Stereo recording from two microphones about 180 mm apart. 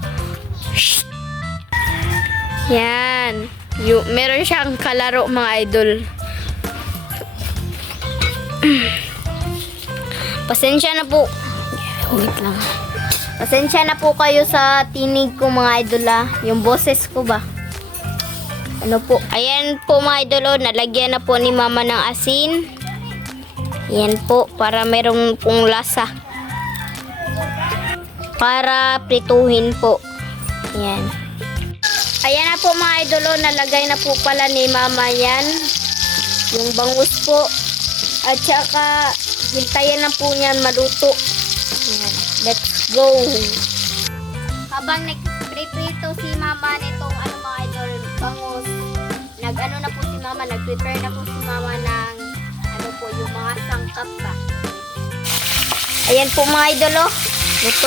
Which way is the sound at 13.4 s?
10° left (ahead or behind).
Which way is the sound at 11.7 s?
Centre (ahead or behind).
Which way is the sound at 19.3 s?
Centre (ahead or behind).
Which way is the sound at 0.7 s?
5° right (ahead or behind).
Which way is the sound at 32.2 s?
10° left (ahead or behind).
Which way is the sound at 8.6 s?
5° right (ahead or behind).